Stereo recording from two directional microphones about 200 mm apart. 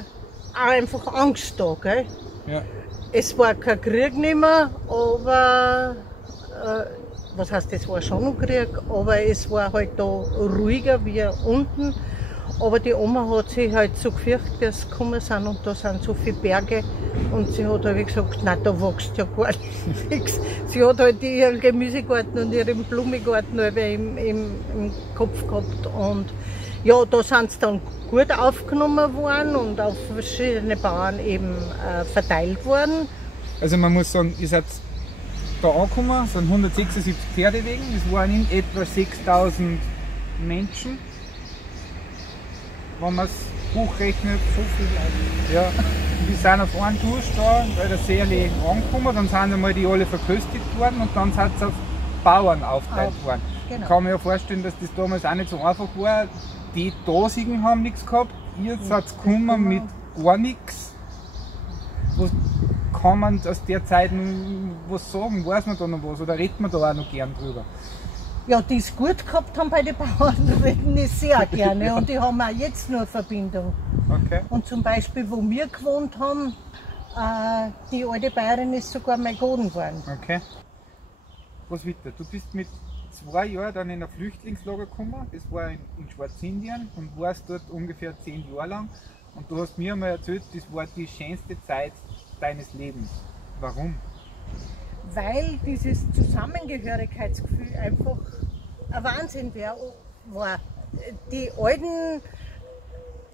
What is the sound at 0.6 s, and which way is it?
Speech, centre (ahead or behind).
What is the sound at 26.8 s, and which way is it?
Speech, 5° right (ahead or behind).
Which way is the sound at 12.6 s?
5° right (ahead or behind).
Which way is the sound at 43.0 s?
5° left (ahead or behind).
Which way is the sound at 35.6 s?
30° left (ahead or behind).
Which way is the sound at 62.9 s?
10° left (ahead or behind).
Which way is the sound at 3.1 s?
5° right (ahead or behind).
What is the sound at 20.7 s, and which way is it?
Speech, 5° right (ahead or behind).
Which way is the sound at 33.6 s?
40° left (ahead or behind).